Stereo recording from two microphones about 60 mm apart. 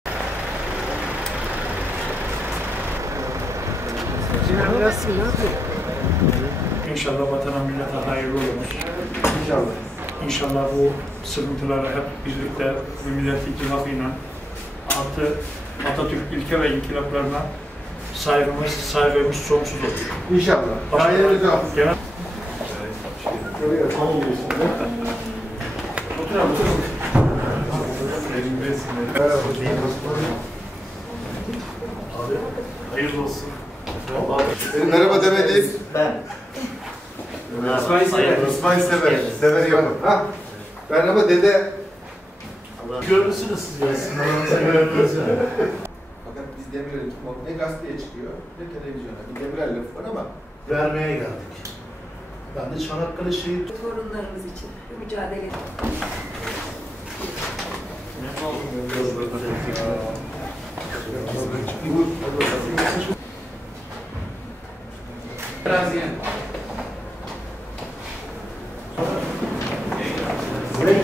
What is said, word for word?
İnşallah vatana millete hayırlı olur. İnşallah. İnşallah bu sıkıntıları hep birlikte Millet İttifakı'yla artı Atatürk ilke ve inkılaplarına saygımız, saygımız sonsuz olur. İnşallah. Hayırlı olsun. Genel... Oturalım, oturalım. Abi, hayırlı olsun. Merhaba demediğiniz. Ben. İsmail Sever. İsmail Sever. Sever yapın. Ha? Merhaba dede. Görürsünüz siz ya. Sınavınızı gördünüz ya. Fakat biz Demirel'in ne gazeteye çıkıyor, ne televizyona. Bir Demirel lafı var ama vermeye geldik. Ben de Çanakkale şehit. Torunlarımız için mücadele edin. Ne oldu? Biraz yiyelim.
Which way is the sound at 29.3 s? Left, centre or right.
Centre.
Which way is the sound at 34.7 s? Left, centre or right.
Centre.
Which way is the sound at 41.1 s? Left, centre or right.
Centre.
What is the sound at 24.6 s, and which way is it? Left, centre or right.
A man's voice, centre.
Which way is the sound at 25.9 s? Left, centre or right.
Centre.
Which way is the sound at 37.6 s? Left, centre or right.
Centre.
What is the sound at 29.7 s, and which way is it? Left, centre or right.
A man's voice, centre.